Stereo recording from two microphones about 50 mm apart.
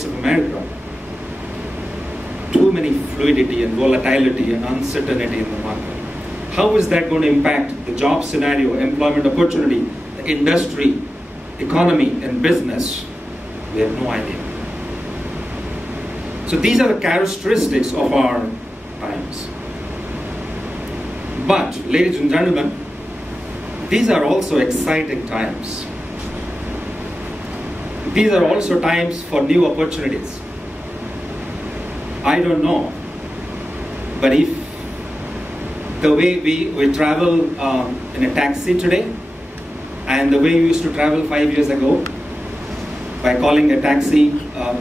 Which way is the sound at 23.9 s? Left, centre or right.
Centre.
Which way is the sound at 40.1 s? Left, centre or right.
Centre.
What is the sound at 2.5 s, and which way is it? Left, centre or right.
A man's voice, centre.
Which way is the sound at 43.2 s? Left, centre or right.
Centre.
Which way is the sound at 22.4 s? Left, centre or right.
Centre.